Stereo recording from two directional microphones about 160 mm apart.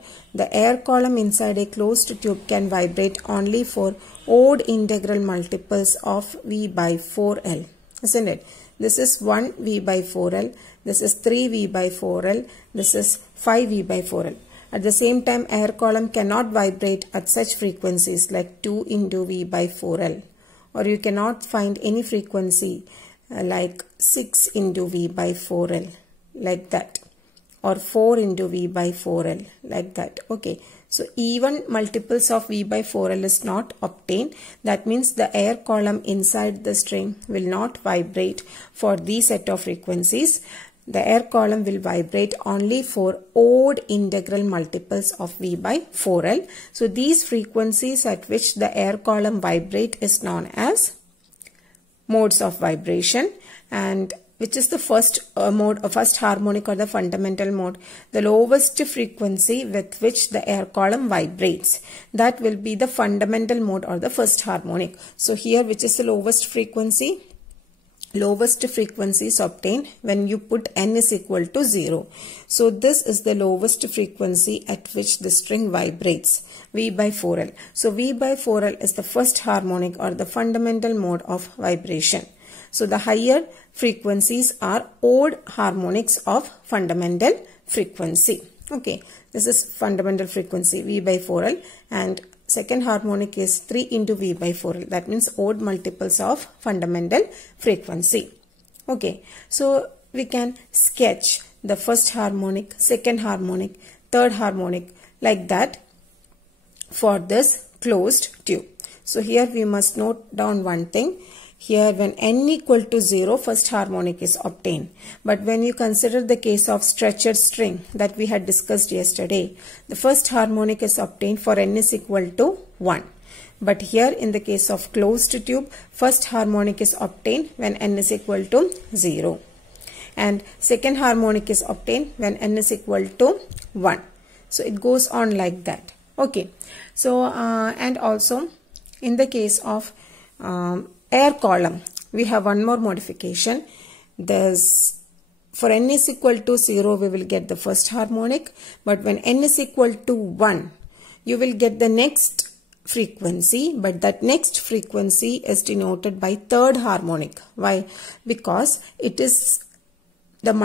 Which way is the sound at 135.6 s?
10° right (ahead or behind).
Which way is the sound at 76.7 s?
10° left (ahead or behind).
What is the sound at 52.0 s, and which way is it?
Speech, centre (ahead or behind).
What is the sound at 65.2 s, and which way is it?
A woman's voice, 30° left (ahead or behind).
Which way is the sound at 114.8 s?
10° left (ahead or behind).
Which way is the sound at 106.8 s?
10° left (ahead or behind).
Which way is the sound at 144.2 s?
35° left (ahead or behind).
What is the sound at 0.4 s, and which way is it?
Speech, 20° left (ahead or behind).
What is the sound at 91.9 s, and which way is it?
A woman's voice, 20° left (ahead or behind).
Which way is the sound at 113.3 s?
15° left (ahead or behind).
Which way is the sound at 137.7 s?
5° right (ahead or behind).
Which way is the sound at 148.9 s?
35° left (ahead or behind).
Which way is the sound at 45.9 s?
5° left (ahead or behind).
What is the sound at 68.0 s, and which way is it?
Speech, 20° left (ahead or behind).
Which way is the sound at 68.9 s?
15° left (ahead or behind).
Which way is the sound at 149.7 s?
25° left (ahead or behind).